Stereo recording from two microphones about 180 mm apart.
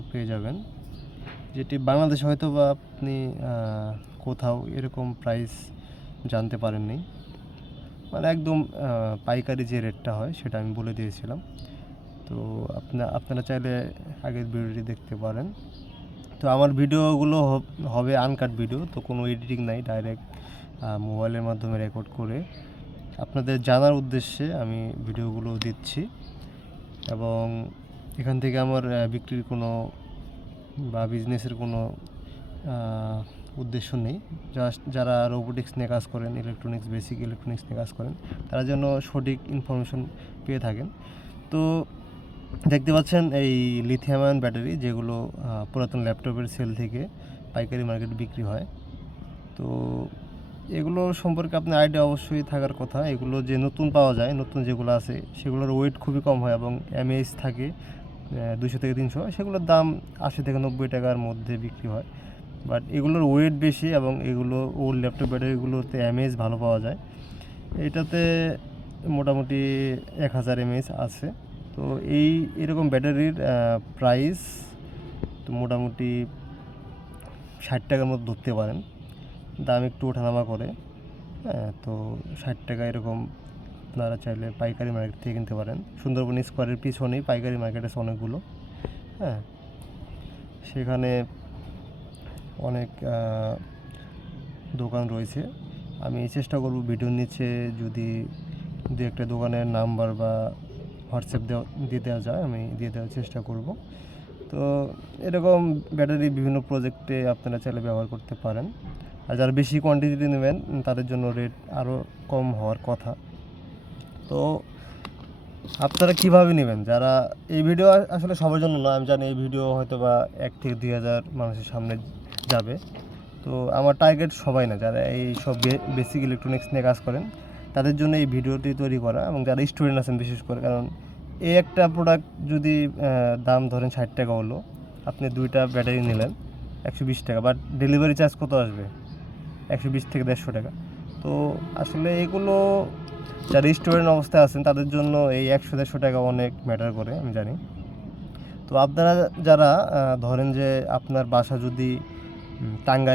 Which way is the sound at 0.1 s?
5° right (ahead or behind).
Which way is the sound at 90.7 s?
10° right (ahead or behind).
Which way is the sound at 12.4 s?
10° right (ahead or behind).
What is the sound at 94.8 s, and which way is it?
Speech, 10° right (ahead or behind).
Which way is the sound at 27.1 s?
10° right (ahead or behind).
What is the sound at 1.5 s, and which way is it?
Speech, 10° right (ahead or behind).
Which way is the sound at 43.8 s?
10° right (ahead or behind).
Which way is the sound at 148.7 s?
15° right (ahead or behind).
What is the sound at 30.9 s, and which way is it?
Speech, 10° right (ahead or behind).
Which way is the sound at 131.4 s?
15° right (ahead or behind).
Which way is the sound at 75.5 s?
10° right (ahead or behind).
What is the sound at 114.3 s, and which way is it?
Speech, 15° right (ahead or behind).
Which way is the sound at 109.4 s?
15° right (ahead or behind).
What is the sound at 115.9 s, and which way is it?
Speech, 20° right (ahead or behind).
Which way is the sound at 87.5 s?
10° right (ahead or behind).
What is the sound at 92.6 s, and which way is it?
Speech, 10° right (ahead or behind).